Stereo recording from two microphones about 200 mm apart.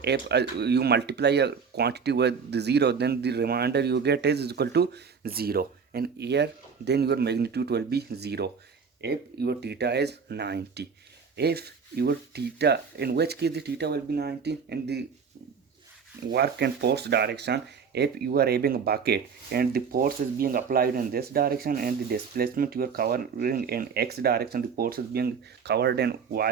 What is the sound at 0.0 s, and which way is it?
Speech, 55° right (ahead or behind).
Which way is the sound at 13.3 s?
55° right (ahead or behind).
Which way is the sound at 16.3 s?
55° right (ahead or behind).